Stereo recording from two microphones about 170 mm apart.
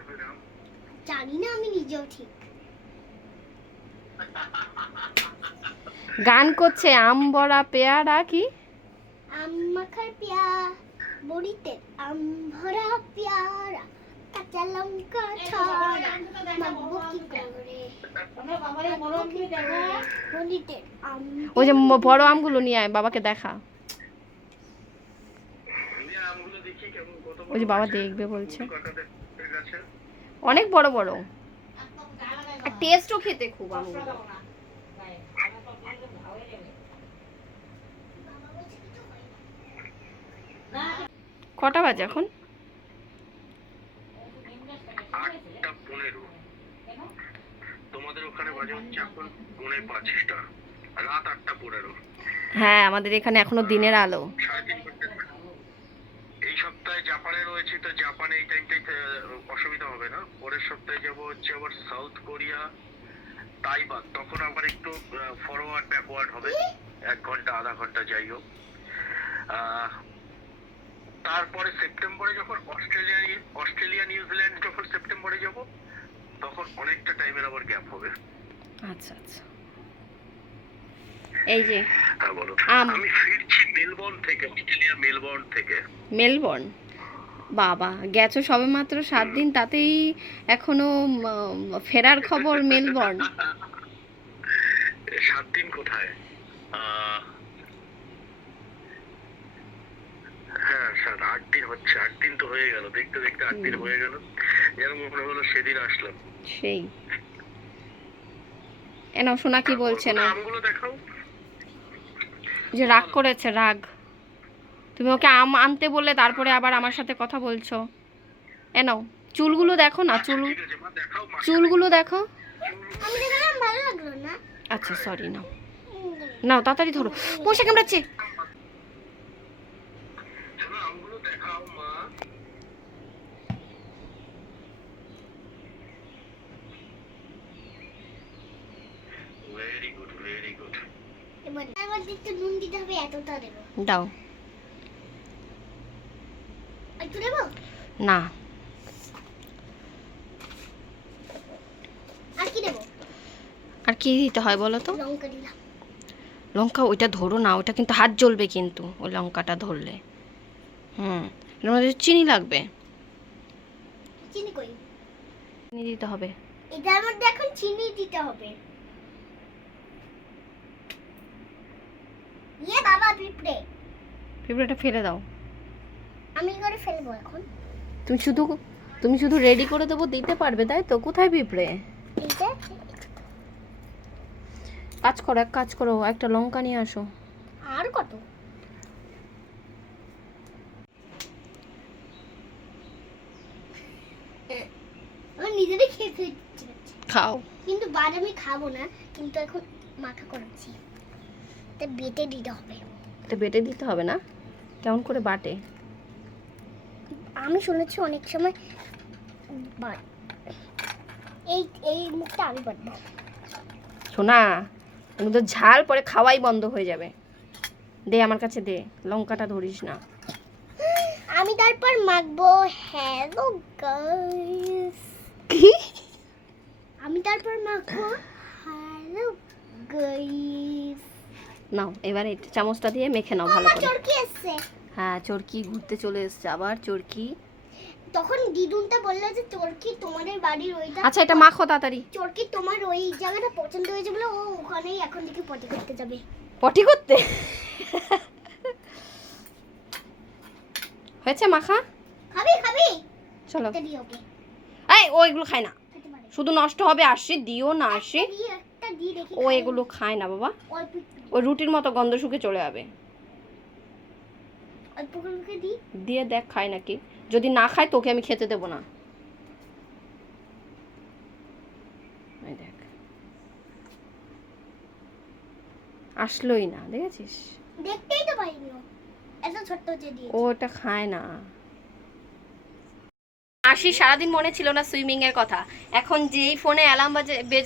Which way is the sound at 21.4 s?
15° left (ahead or behind).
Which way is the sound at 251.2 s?
Centre (ahead or behind).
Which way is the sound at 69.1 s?
10° right (ahead or behind).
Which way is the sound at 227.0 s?
5° right (ahead or behind).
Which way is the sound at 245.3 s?
15° right (ahead or behind).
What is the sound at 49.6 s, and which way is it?
Speech, 10° right (ahead or behind).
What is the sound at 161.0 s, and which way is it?
Speech, 5° left (ahead or behind).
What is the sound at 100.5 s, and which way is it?
Speech, 10° right (ahead or behind).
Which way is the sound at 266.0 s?
10° right (ahead or behind).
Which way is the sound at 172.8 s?
10° left (ahead or behind).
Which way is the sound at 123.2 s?
10° right (ahead or behind).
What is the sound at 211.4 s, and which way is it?
A child's voice, 10° right (ahead or behind).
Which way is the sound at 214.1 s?
5° left (ahead or behind).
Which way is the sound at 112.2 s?
25° right (ahead or behind).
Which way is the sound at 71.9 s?
10° right (ahead or behind).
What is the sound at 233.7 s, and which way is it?
A child's voice, 25° right (ahead or behind).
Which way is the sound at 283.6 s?
10° right (ahead or behind).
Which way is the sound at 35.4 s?
Centre (ahead or behind).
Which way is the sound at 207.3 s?
10° right (ahead or behind).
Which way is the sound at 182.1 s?
10° right (ahead or behind).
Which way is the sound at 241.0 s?
20° left (ahead or behind).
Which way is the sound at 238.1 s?
90° left.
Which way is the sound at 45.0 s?
10° right (ahead or behind).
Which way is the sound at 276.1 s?
10° left (ahead or behind).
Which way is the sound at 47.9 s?
10° right (ahead or behind).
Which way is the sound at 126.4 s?
10° right (ahead or behind).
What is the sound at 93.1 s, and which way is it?
Speech, centre (ahead or behind).